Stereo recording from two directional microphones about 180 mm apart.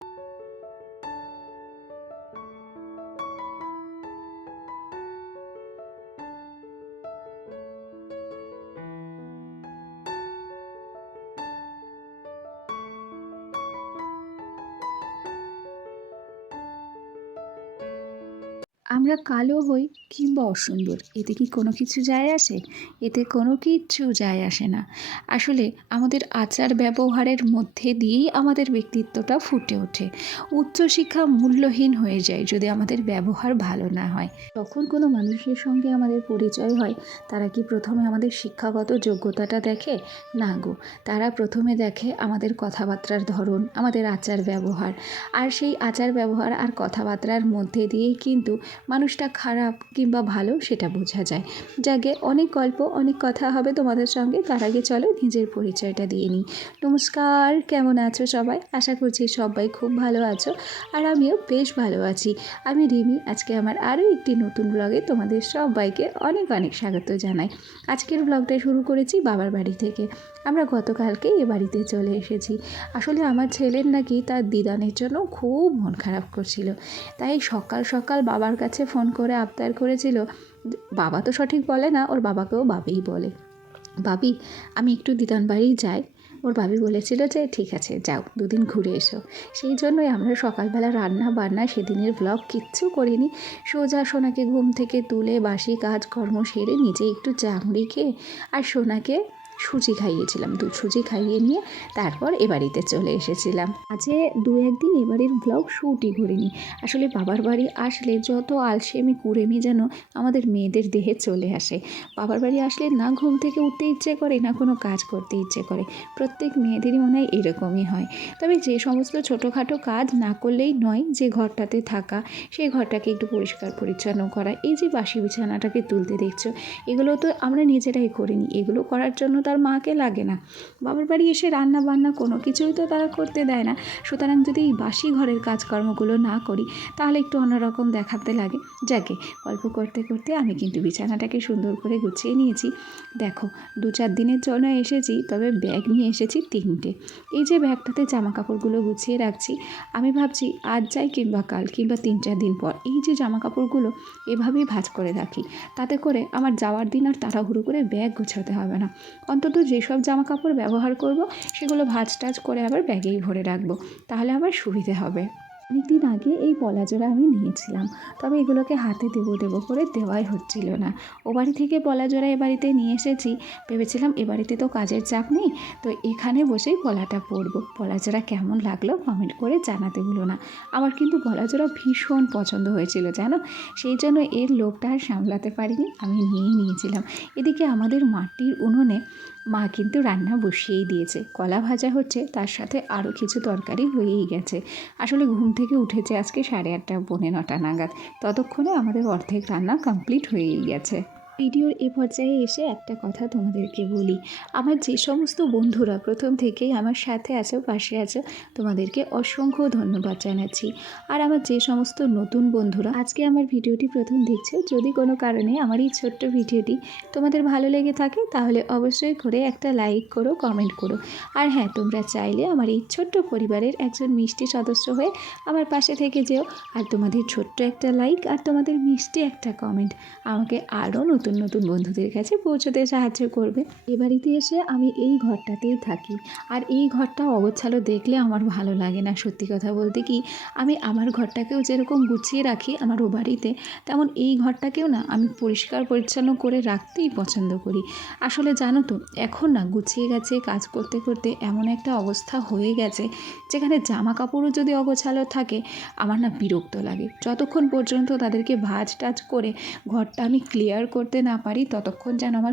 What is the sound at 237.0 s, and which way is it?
A woman's voice, 20° right (ahead or behind).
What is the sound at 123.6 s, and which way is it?
A woman's voice, 15° right (ahead or behind).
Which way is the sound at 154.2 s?
15° right (ahead or behind).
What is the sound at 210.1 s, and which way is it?
A woman's voice, 30° right (ahead or behind).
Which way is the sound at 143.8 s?
10° right (ahead or behind).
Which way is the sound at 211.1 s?
15° right (ahead or behind).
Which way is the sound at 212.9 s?
30° right (ahead or behind).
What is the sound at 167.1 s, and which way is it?
Music, 15° right (ahead or behind).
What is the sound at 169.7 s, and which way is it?
A woman's voice, 15° right (ahead or behind).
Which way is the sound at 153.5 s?
Centre (ahead or behind).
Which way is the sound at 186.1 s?
Centre (ahead or behind).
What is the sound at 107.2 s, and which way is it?
A woman's voice, 30° right (ahead or behind).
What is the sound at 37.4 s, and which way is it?
Speech, 25° right (ahead or behind).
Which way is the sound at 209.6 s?
10° right (ahead or behind).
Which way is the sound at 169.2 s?
Centre (ahead or behind).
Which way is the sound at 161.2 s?
15° right (ahead or behind).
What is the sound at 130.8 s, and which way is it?
Speech, 25° right (ahead or behind).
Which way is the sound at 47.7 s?
20° right (ahead or behind).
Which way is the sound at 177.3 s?
Centre (ahead or behind).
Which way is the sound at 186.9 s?
15° right (ahead or behind).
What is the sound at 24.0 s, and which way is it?
Speech, 35° right (ahead or behind).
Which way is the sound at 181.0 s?
Centre (ahead or behind).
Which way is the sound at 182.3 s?
20° right (ahead or behind).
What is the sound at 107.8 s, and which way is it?
Speech, 10° right (ahead or behind).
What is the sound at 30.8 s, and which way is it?
Speech, 30° right (ahead or behind).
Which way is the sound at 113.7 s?
15° right (ahead or behind).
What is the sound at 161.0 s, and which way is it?
Speech, centre (ahead or behind).